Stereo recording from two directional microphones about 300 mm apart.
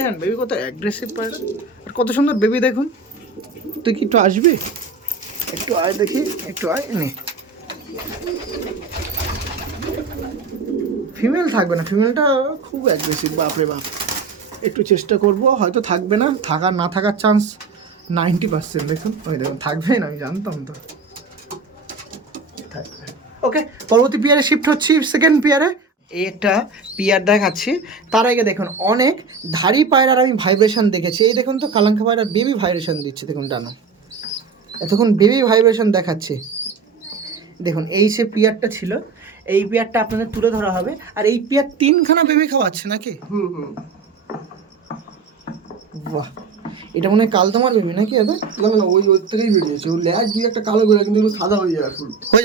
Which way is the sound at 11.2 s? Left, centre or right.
Centre.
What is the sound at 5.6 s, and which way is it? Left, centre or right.
Speech, centre.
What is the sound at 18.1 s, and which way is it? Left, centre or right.
Speech, centre.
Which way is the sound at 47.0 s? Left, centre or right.
Centre.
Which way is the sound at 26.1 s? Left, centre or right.
Centre.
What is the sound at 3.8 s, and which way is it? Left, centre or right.
Speech, centre.